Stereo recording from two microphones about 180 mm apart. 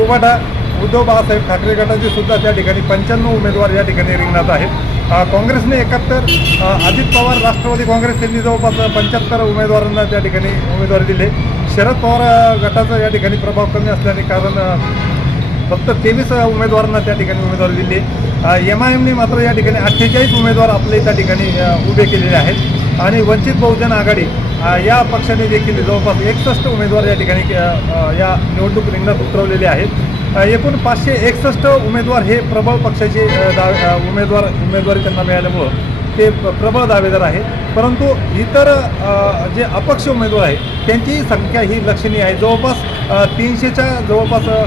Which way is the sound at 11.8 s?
15° left (ahead or behind).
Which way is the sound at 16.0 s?
10° left (ahead or behind).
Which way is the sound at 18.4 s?
15° left (ahead or behind).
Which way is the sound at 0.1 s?
20° left (ahead or behind).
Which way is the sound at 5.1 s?
10° left (ahead or behind).